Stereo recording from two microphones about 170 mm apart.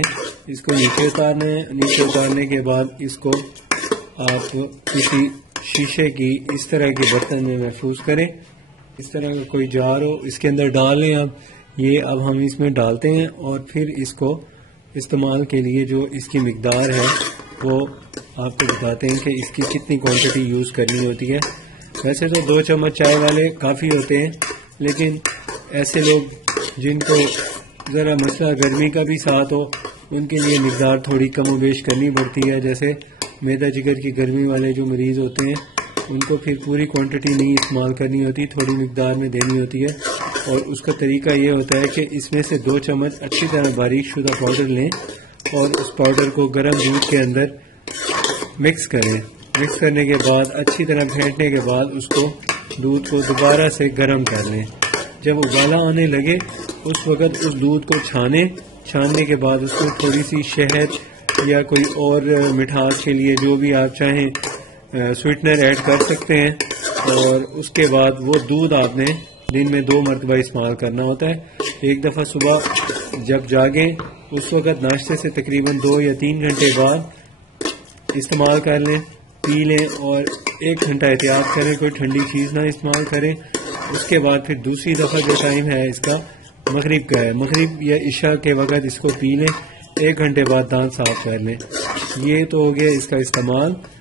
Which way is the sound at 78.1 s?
55° right (ahead or behind).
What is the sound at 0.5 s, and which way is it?
Speech, 60° right (ahead or behind).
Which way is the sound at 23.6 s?
55° right (ahead or behind).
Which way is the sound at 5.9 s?
55° right (ahead or behind).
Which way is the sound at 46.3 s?
60° right (ahead or behind).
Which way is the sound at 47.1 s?
55° right (ahead or behind).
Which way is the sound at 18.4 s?
60° right (ahead or behind).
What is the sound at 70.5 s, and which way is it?
Speech, 60° right (ahead or behind).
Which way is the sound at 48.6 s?
60° right (ahead or behind).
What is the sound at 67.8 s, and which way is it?
Speech, 55° right (ahead or behind).